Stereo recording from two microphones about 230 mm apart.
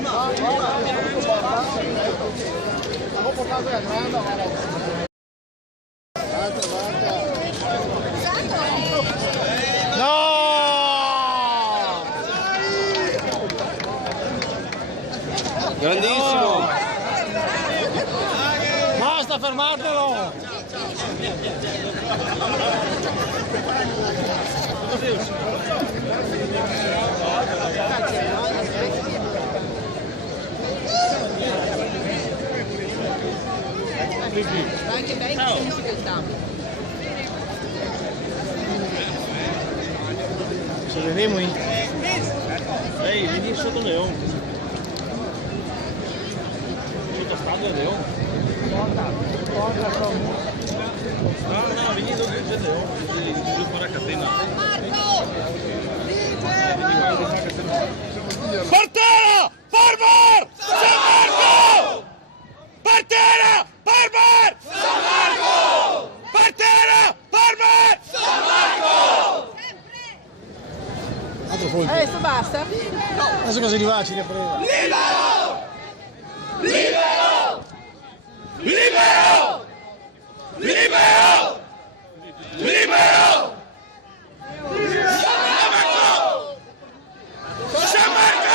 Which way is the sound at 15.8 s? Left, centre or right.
Right.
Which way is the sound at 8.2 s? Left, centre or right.
Centre.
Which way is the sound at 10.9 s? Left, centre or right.
Centre.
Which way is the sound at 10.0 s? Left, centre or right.
Centre.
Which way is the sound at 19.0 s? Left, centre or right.
Right.